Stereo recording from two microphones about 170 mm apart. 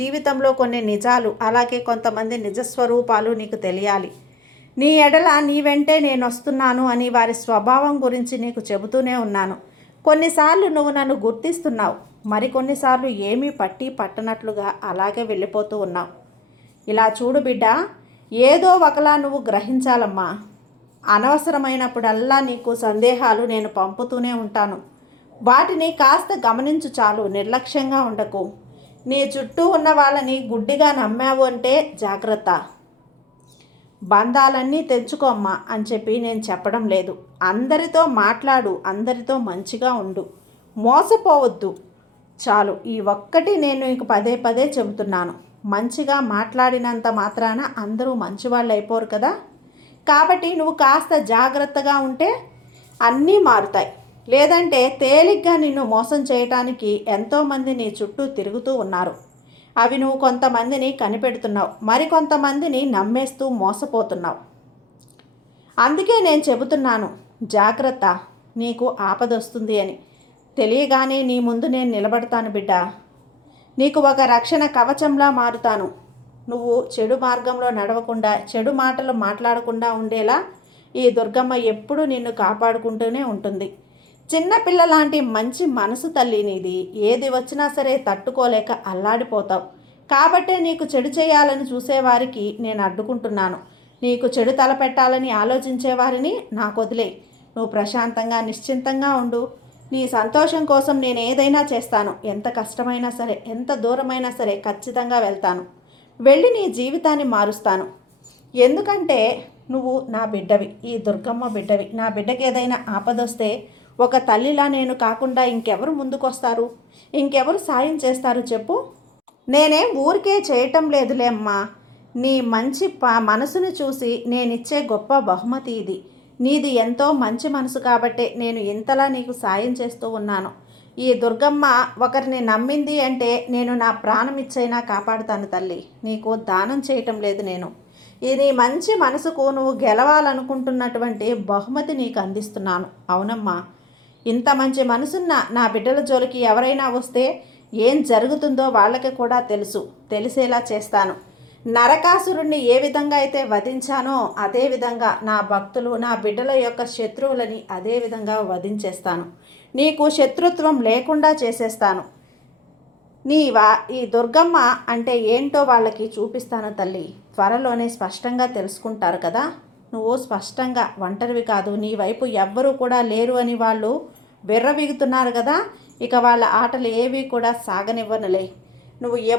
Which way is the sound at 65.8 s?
25° left (ahead or behind).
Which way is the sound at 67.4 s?
25° left (ahead or behind).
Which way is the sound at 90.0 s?
30° left (ahead or behind).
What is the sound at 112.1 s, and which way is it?
A woman's voice, 30° left (ahead or behind).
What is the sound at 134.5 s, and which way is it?
A woman's voice, 25° left (ahead or behind).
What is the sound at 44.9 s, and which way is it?
A woman's voice, 25° left (ahead or behind).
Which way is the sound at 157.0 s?
20° left (ahead or behind).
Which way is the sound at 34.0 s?
25° left (ahead or behind).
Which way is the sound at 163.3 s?
20° left (ahead or behind).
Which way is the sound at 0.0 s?
20° left (ahead or behind).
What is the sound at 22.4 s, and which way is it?
A woman's voice, 20° left (ahead or behind).